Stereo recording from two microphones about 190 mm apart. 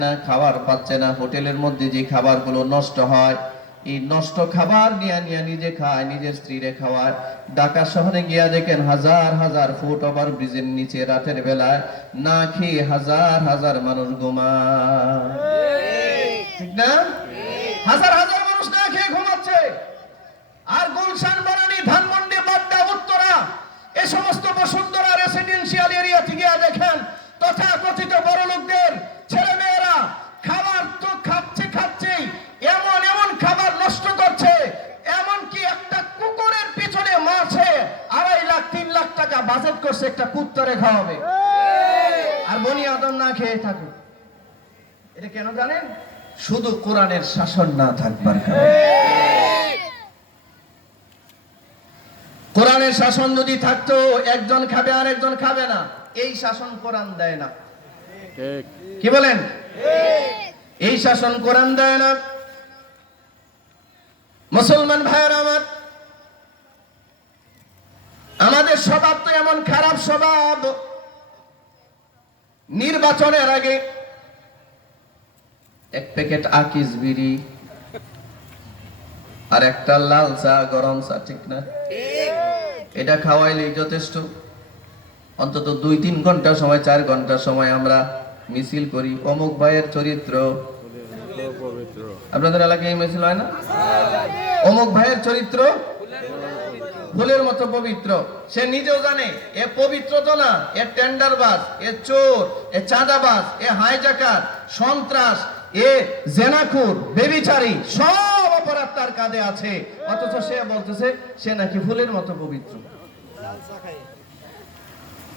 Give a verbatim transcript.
না, খাবার পাচ্ছে না, হোটেলের মধ্যে যে খাবারগুলো নষ্ট হয়, এই নষ্ট খাবার নিয়ে নিয়ে নিজে খায়, নিজের স্ত্রীরে খাওয়ায়। ঢাকা শহরে গিয়া দেখেন হাজার হাজার ফুট ওভার ব্রিজের নিচে রাতের বেলায় না খেয়ে হাজার হাজার মানুষ ঘুমায়, ঠিক না? হাজার হাজার মানুষ না খেয়ে ঘুমাচ্ছে। আর গুলশান, বনানী, ধানমন্ডি, বাড্ডা, উত্তরা, এই সমস্ত বসুন্ধরা রেসিডেন্সিয়াল এরিয়া থেকে দেখেন তথাকথিত বড় লোকদের ছেলে মেয়েরা খাবার তো খাচ্ছে খাচ্ছে, এমন এমন খাবার নষ্ট করছে, এমনকি একটা কুকুরের পিছনে মাসে আড়াই লাখ তিন লাখ টাকা বাজেট করছে একটা কুত্তরে খাওয়াবে, আর বনি আদম না খেয়ে থাকে। এটা কেন জানেন? শুধু কোরআনের শাসন না থাকবার কারণে। কোরআনের শাসন যদি থাকতো একজন খাবে আর একজন খাবে না, এই শাসন কোরআন দেয় না। কি বলেন? এই শাসন কোরআন দেয় না। মুসলমান ভাইয়েরা আমার, আমাদের স্বভাব তো এমন খারাপ স্বভাব, নির্বাচনের আগে এক প্যাকেট আকিস বিড়ি আর একটা লাল চা, গরম চা, ঠিক না? এটা খাওয়াইলেই যথেষ্ট। অন্তত দুই তিন ঘন্টা সময়, চার ঘন্টা সময় আমরা মিছিল করি অমুক ভাইয়ের চরিত্র। আপনাদের এলাকায় মিছিল হয় না? অমুক ভাইয়ের চরিত্র ফুলের মতো পবিত্র। সে নিজেও জানে এ পবিত্র তো না, এ টেন্ডারবাজ, এ চোর, এ চাঁদাবাজ, এ হাইজাকার, সন্ত্রাস, এ জেনাখুর, বেবিচারী, সব অপরাধ তার কাঁধে আছে। অথচ সে বলতেছে সে নাকি ফুলের মতো পবিত্র।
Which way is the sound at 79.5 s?
50° left (ahead or behind).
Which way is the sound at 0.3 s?
45° left (ahead or behind).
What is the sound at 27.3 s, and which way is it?
A man's voice, 50° left (ahead or behind).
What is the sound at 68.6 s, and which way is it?
A man's voice, 50° left (ahead or behind).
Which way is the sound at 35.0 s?
50° left (ahead or behind).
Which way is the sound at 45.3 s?
50° left (ahead or behind).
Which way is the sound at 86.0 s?
50° left (ahead or behind).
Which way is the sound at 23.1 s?
50° left (ahead or behind).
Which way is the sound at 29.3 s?
50° left (ahead or behind).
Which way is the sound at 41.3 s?
Centre (ahead or behind).